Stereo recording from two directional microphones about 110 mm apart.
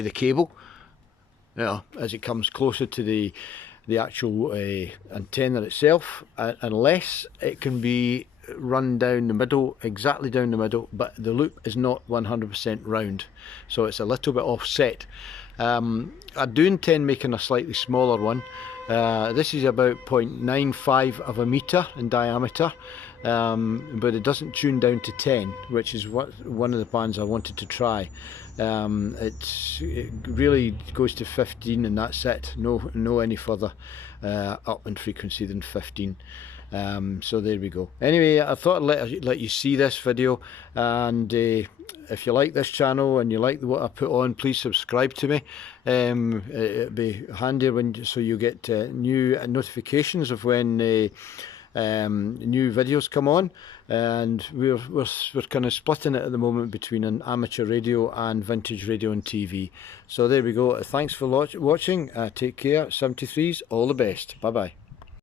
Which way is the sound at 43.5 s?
20° left (ahead or behind).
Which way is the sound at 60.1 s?
30° left (ahead or behind).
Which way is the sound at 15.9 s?
5° right (ahead or behind).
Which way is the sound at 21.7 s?
15° left (ahead or behind).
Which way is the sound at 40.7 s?
20° left (ahead or behind).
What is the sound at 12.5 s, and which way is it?
Speech, 5° left (ahead or behind).